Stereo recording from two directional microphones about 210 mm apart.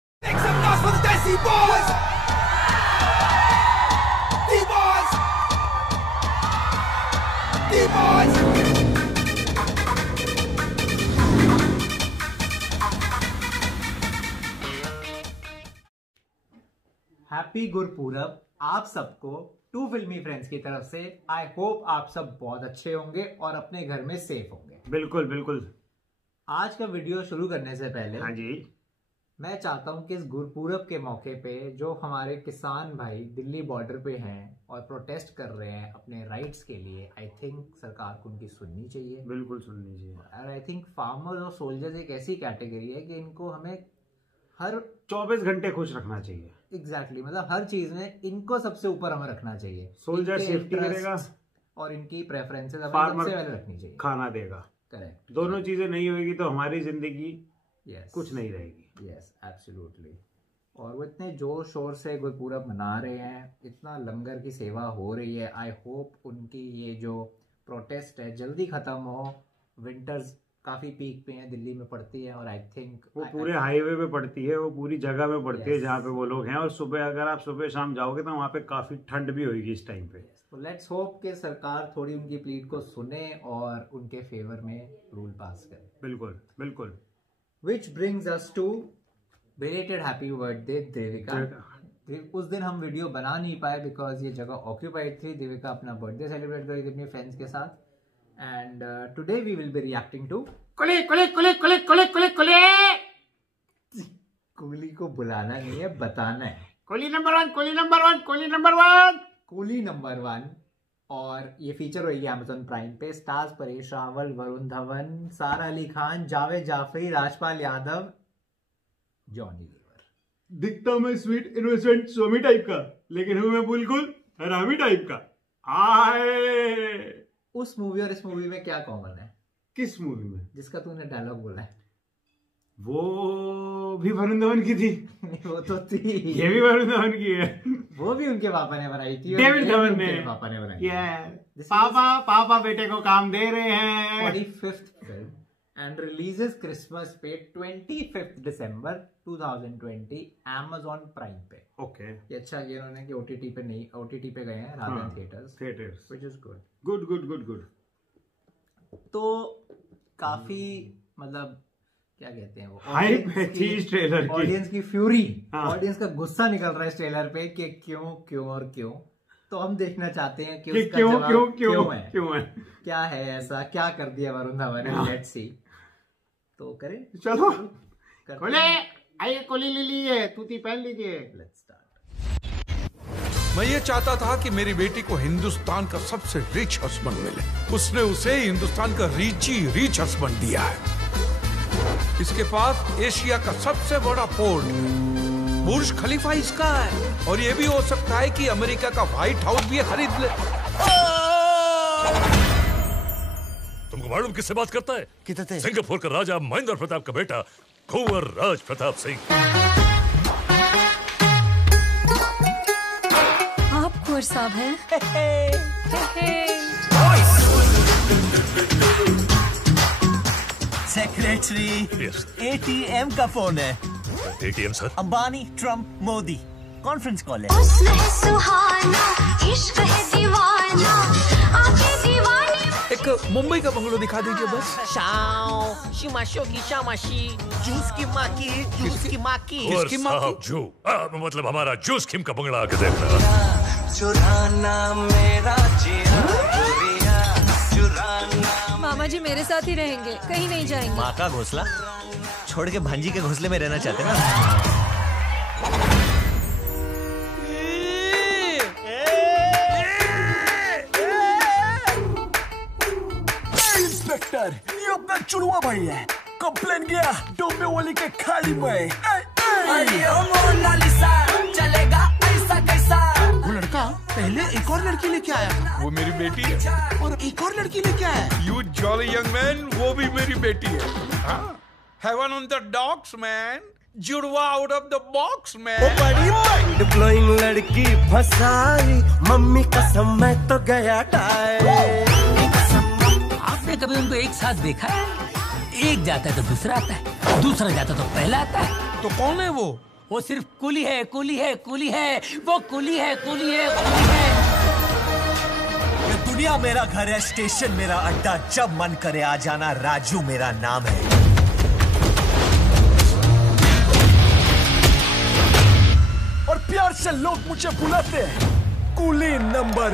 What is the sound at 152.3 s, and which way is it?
Speech, 15° left (ahead or behind).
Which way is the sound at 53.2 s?
15° left (ahead or behind).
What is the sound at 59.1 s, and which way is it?
Speech, 15° left (ahead or behind).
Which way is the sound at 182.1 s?
Centre (ahead or behind).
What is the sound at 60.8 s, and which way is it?
Speech, 15° left (ahead or behind).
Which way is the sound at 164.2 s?
15° left (ahead or behind).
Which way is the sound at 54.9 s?
15° left (ahead or behind).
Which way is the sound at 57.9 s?
15° left (ahead or behind).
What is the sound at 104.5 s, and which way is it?
Speech, 20° left (ahead or behind).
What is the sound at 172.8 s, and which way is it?
A man's voice, 15° left (ahead or behind).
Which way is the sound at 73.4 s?
5° right (ahead or behind).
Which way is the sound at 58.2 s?
5° right (ahead or behind).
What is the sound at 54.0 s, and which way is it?
A man's voice, 5° right (ahead or behind).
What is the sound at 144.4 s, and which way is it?
Speech, 20° left (ahead or behind).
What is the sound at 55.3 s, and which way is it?
A man's voice, 5° right (ahead or behind).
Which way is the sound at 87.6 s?
15° left (ahead or behind).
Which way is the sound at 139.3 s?
5° right (ahead or behind).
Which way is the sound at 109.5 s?
20° left (ahead or behind).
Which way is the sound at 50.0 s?
5° right (ahead or behind).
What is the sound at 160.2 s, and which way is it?
A man's voice, 10° left (ahead or behind).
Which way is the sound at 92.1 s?
15° left (ahead or behind).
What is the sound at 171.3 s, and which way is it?
Speech, centre (ahead or behind).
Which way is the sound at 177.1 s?
5° right (ahead or behind).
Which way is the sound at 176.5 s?
10° left (ahead or behind).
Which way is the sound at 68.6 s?
15° left (ahead or behind).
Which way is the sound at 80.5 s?
15° left (ahead or behind).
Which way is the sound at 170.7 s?
5° right (ahead or behind).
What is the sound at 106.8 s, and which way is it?
Speech, 5° right (ahead or behind).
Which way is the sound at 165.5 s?
5° right (ahead or behind).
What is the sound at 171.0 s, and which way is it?
A man's voice, 10° left (ahead or behind).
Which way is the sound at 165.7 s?
15° left (ahead or behind).